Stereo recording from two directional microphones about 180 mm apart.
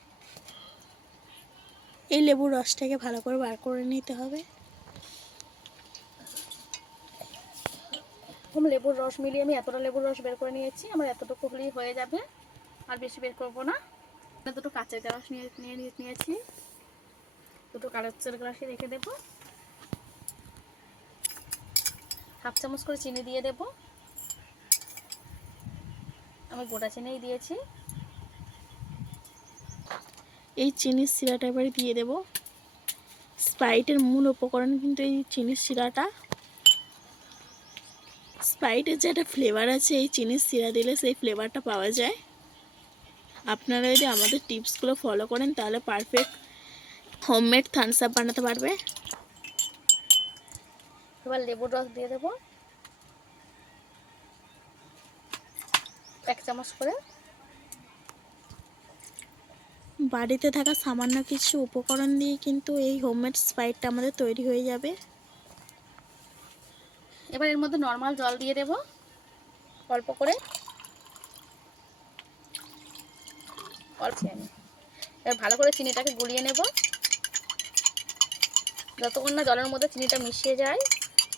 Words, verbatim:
এই লেবুর রসটাকে ভালো করে বার করে নিতে হবে। আমি লেবুর রস মিলিয়ে আমি এতটা লেবুর রস বের করে নিয়েছি, আমার এতটুকু হলেই হয়ে যাবে, আর বেশি বের করবো না। দুটো কাঁচের গ্লাস নিয়ে নিয়ে নিয়েছি, দুটো কাঁচের গ্লাসে রেখে দেব। হাফ চামচ করে চিনি দিয়ে দেব, আমি গোটা চিনিই দিয়েছি। এই চিনির শিরাটা এবারে দিয়ে দেব। স্প্রাইটের মূল উপকরণ কিন্তু এই চিনির শিরাটা। স্প্রাইটের যে একটা ফ্লেভার আছে এই চিনির শিরা দিলে সেই ফ্লেভারটা পাওয়া যায়। আপনারা যদি আমাদের টিপসগুলো ফলো করেন তাহলে পারফেক্ট হোমমেড থামস আপ বানাতে পারবে। এবার লেবুর রস দিয়ে দেব এক চামচ করে। বাড়িতে থাকা সামান্য কিছু উপকরণ দিয়ে কিন্তু এই হোমমেড স্প্রাইটটা আমাদের তৈরি হয়ে যাবে। এবার এর মধ্যে নর্মাল জল দিয়ে দেব অল্প করে, অল্প আমি এবার ভালো করে চিনিটাকে গুলিয়ে নেব। যতক্ষণ না জলের মধ্যে চিনিটা মিশিয়ে যায়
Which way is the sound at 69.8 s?
Centre (ahead or behind).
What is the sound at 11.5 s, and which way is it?
Speech, 25° left (ahead or behind).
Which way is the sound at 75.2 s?
Centre (ahead or behind).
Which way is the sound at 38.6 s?
Centre (ahead or behind).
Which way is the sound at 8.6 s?
20° left (ahead or behind).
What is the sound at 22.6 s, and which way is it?
Speech, centre (ahead or behind).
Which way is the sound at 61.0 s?
5° right (ahead or behind).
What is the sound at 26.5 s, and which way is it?
Speech, 10° left (ahead or behind).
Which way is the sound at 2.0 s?
Centre (ahead or behind).